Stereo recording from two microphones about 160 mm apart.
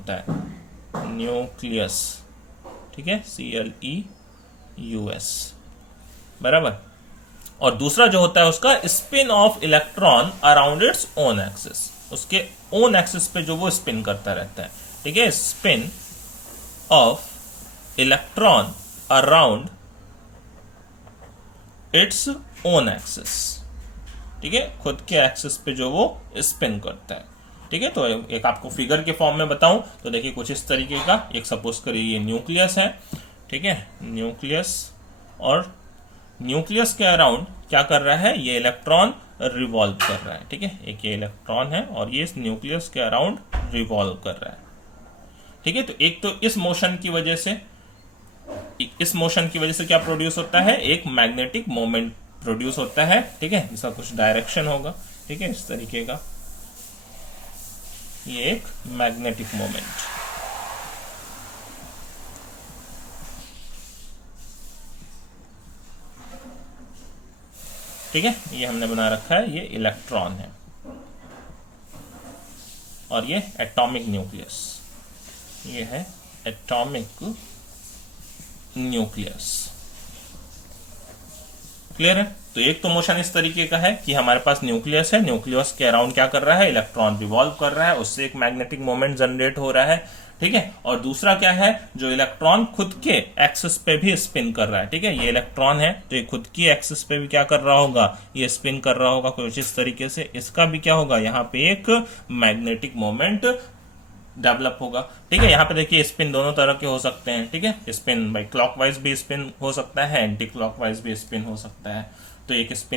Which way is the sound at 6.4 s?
40° left (ahead or behind).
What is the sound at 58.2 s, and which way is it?
Speech, 40° left (ahead or behind).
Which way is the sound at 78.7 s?
35° left (ahead or behind).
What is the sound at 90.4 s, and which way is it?
Speech, 30° left (ahead or behind).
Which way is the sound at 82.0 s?
40° left (ahead or behind).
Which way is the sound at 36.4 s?
30° left (ahead or behind).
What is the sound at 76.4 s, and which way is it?
Speech, 35° left (ahead or behind).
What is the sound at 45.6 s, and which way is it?
Speech, 35° left (ahead or behind).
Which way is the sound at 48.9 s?
35° left (ahead or behind).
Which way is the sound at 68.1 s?
35° left (ahead or behind).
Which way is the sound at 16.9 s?
45° left (ahead or behind).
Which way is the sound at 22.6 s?
40° left (ahead or behind).